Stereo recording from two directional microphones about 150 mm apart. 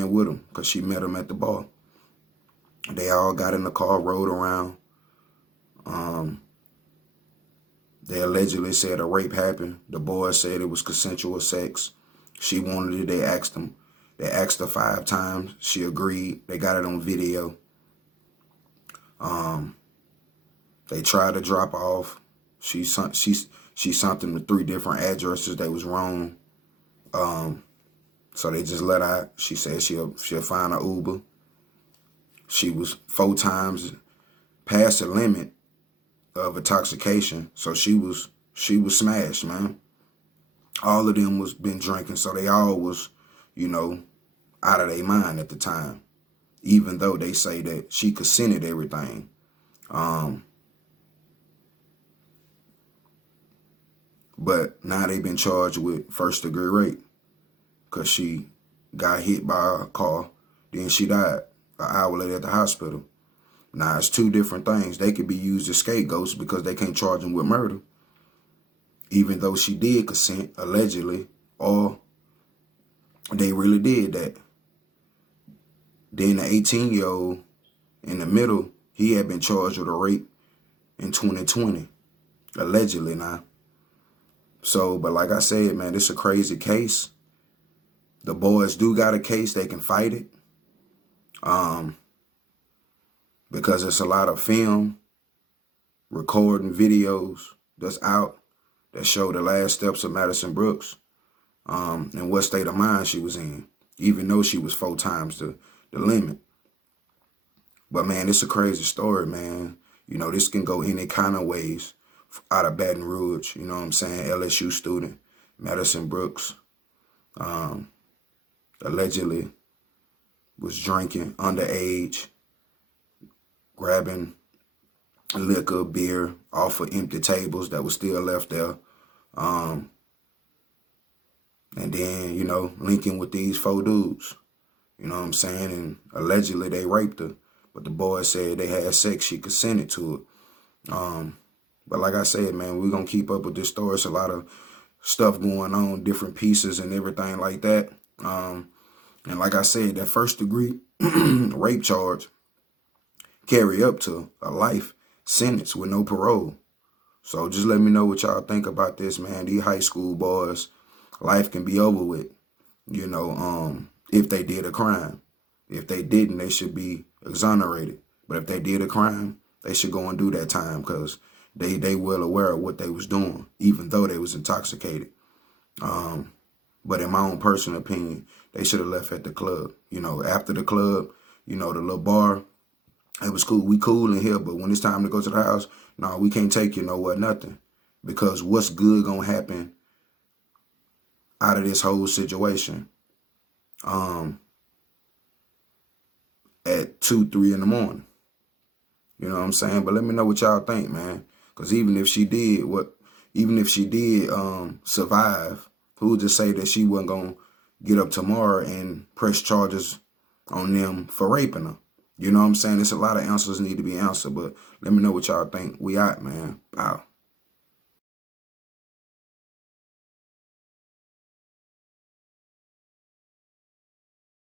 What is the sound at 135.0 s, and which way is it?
Speech, 15° left (ahead or behind).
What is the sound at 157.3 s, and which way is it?
Speech, 15° left (ahead or behind).